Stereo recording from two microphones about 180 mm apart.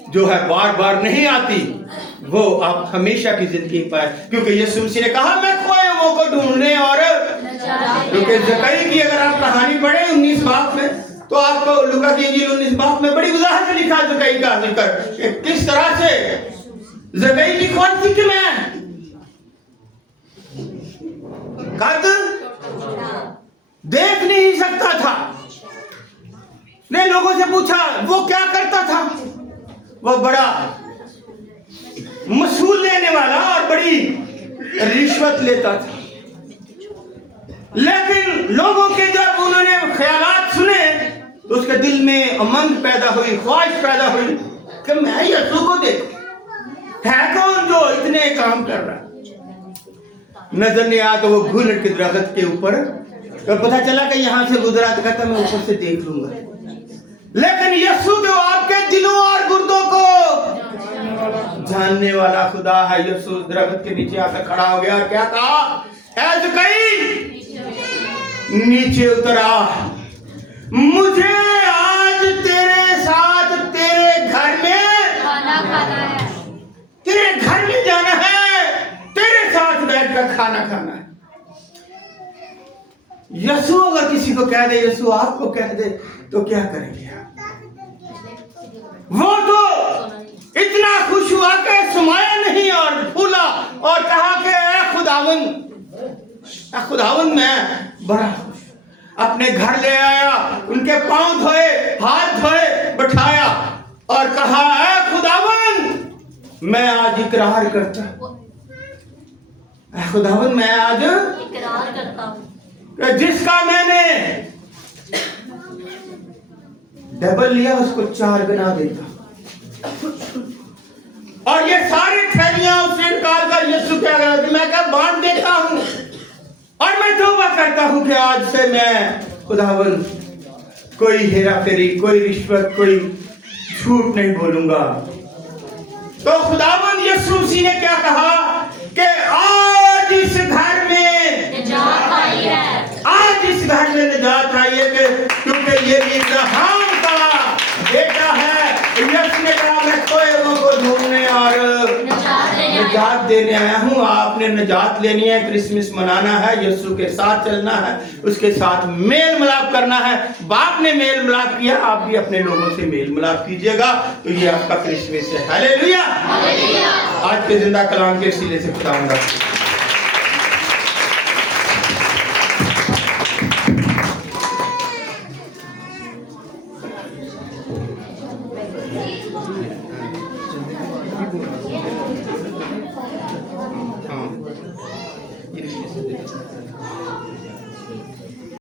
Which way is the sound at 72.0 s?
20° left (ahead or behind).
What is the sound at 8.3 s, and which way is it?
Speech, 10° left (ahead or behind).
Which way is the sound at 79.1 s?
10° left (ahead or behind).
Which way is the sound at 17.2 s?
5° right (ahead or behind).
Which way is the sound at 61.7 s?
10° left (ahead or behind).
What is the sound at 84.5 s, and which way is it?
A man's voice, 10° left (ahead or behind).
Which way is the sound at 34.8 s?
15° left (ahead or behind).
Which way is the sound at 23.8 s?
15° left (ahead or behind).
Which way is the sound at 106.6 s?
10° left (ahead or behind).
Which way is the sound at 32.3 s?
15° left (ahead or behind).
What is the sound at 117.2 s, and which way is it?
A man's voice, 15° left (ahead or behind).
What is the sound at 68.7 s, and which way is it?
A man's voice, 10° left (ahead or behind).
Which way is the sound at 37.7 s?
10° left (ahead or behind).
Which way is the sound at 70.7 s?
10° left (ahead or behind).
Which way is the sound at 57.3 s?
15° left (ahead or behind).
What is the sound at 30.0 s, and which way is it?
A man's voice, 10° left (ahead or behind).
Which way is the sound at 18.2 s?
15° left (ahead or behind).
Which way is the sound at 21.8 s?
20° left (ahead or behind).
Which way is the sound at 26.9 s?
15° left (ahead or behind).